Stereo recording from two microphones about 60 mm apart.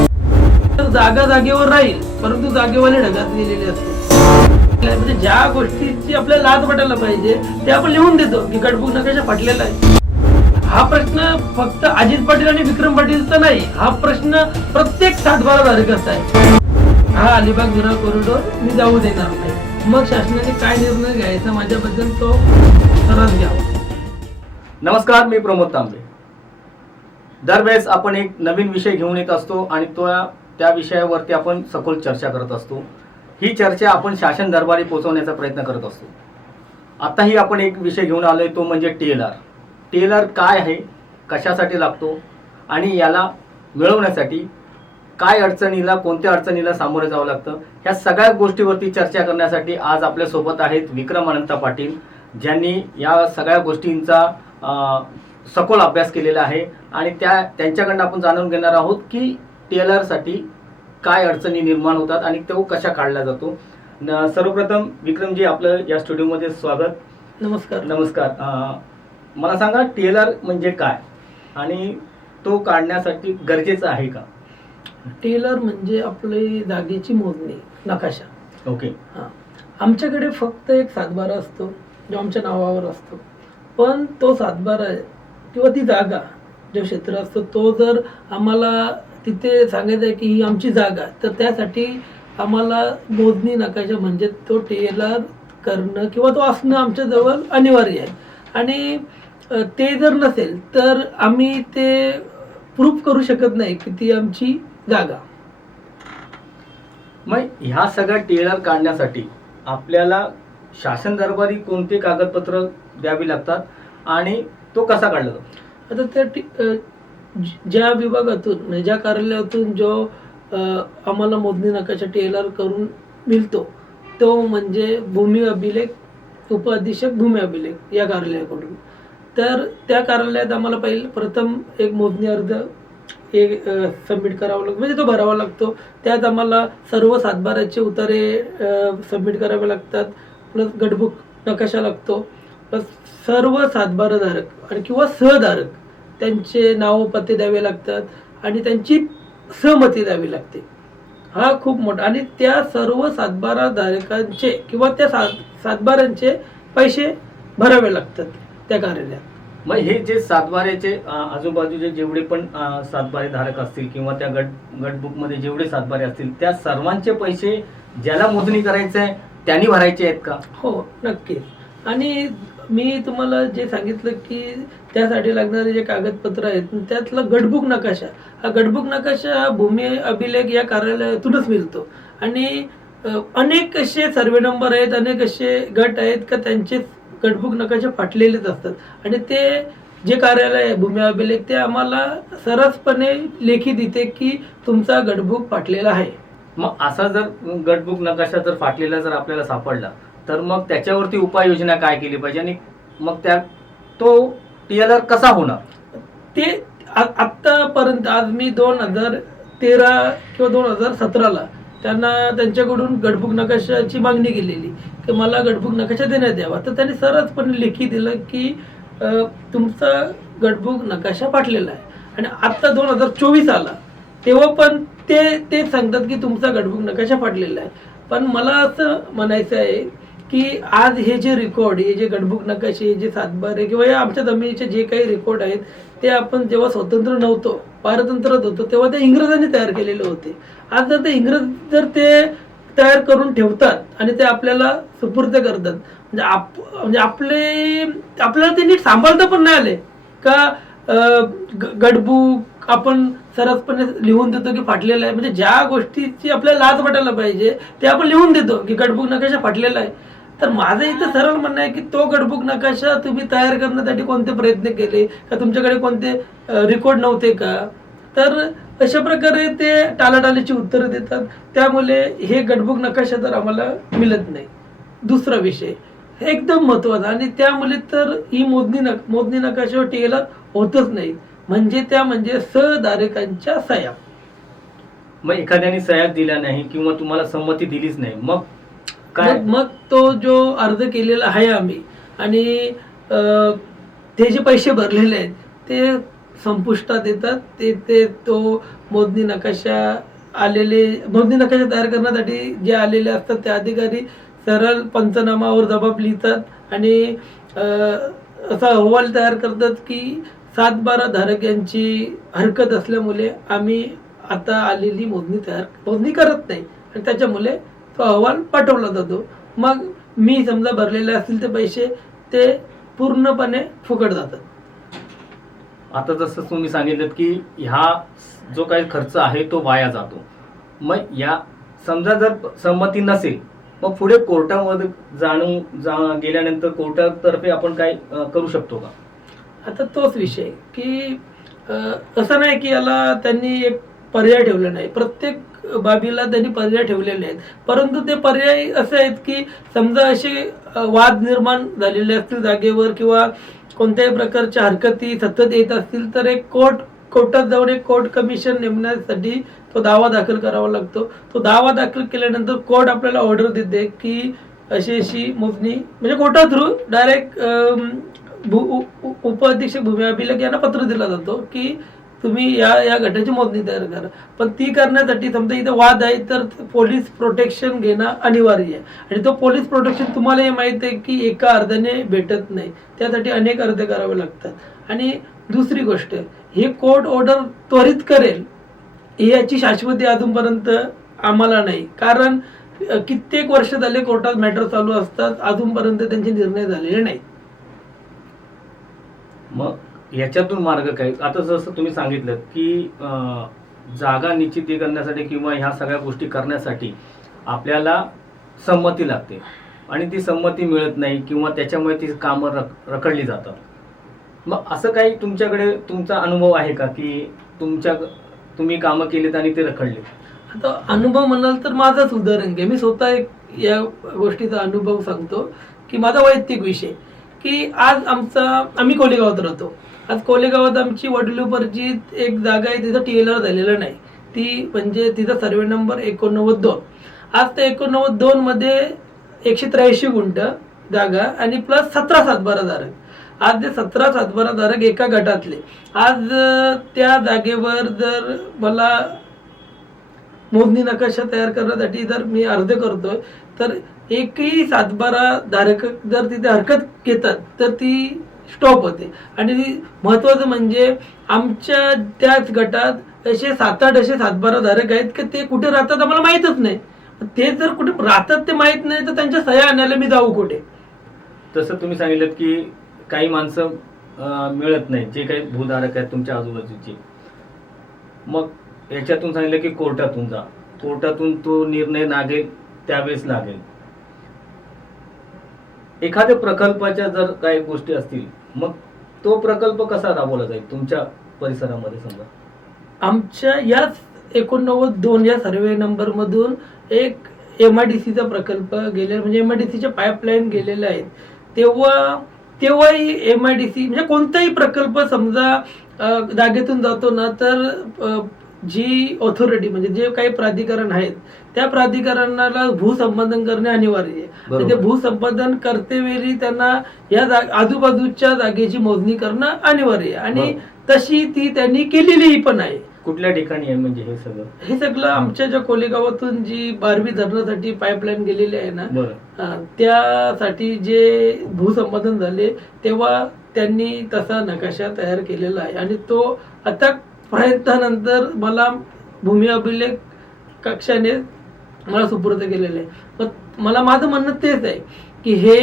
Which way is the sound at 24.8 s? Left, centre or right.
Left.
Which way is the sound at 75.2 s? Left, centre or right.
Right.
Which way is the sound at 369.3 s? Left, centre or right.
Right.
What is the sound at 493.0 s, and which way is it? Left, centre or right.
A man's voice, right.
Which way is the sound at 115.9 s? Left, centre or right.
Right.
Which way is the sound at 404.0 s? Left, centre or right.
Centre.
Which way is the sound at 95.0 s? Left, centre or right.
Right.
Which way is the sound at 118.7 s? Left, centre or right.
Centre.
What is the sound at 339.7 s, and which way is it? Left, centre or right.
Speech, right.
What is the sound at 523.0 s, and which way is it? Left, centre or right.
Speech, centre.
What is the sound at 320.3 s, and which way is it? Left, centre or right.
Speech, right.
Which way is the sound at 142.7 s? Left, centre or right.
Right.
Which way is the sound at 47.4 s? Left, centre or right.
Left.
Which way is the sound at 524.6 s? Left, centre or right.
Centre.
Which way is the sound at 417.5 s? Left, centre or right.
Left.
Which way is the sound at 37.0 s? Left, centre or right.
Left.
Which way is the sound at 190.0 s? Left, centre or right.
Right.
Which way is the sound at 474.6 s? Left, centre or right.
Centre.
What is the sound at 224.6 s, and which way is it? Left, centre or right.
A man's voice, right.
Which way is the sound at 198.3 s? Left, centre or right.
Left.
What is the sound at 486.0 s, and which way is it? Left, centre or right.
Speech, centre.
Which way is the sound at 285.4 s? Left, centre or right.
Centre.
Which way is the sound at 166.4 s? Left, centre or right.
Centre.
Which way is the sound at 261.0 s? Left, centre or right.
Right.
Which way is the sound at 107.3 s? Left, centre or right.
Centre.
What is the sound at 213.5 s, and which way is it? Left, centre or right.
Speech, right.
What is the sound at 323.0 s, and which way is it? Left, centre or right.
A woman's voice, centre.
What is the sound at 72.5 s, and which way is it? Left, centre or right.
Speech, centre.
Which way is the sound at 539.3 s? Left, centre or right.
Right.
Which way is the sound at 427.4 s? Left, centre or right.
Right.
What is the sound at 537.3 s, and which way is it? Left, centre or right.
Speech, centre.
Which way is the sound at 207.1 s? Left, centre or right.
Right.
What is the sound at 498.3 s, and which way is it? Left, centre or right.
Speech, right.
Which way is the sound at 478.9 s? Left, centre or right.
Left.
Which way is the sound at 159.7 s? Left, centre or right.
Left.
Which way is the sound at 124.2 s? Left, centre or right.
Right.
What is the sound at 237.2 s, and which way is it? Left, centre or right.
Speech, centre.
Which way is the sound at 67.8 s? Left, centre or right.
Left.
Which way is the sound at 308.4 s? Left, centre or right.
Right.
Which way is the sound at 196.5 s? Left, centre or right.
Left.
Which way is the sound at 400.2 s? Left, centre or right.
Centre.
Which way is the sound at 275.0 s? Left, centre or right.
Centre.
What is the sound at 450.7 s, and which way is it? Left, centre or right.
Speech, centre.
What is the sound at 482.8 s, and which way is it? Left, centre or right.
A man's voice, centre.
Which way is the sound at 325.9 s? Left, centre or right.
Centre.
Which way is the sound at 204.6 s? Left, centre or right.
Left.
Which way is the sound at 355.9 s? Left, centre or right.
Right.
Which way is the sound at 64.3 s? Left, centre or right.
Centre.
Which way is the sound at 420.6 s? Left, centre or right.
Centre.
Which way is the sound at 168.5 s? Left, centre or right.
Left.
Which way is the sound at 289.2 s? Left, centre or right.
Centre.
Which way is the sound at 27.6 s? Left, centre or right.
Left.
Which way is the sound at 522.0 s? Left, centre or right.
Right.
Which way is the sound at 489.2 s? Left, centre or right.
Centre.